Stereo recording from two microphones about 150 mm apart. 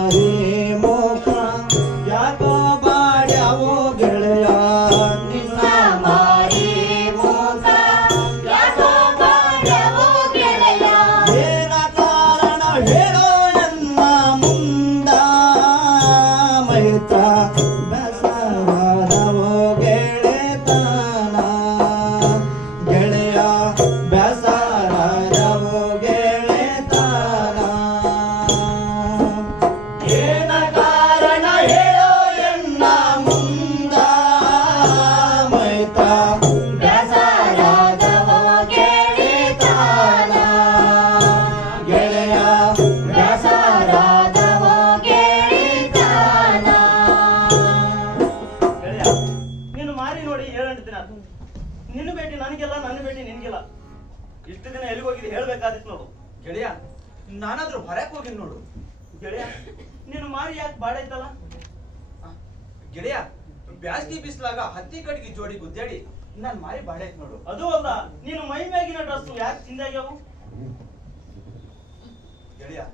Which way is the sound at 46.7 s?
40° right (ahead or behind).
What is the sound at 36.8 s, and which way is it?
Music, 35° right (ahead or behind).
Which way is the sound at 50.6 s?
5° right (ahead or behind).